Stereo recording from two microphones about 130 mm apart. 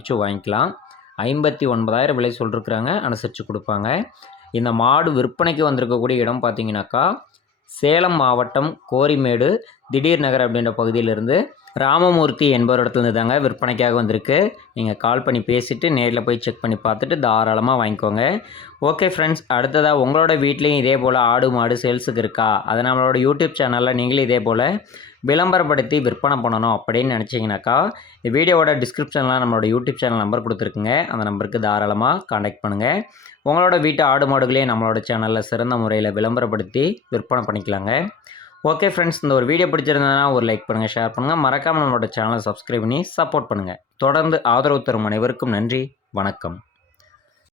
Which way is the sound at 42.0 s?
40° left (ahead or behind).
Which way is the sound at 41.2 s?
25° left (ahead or behind).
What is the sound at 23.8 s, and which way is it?
Speech, 40° left (ahead or behind).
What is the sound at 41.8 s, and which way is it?
Speech, 25° left (ahead or behind).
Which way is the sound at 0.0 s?
45° left (ahead or behind).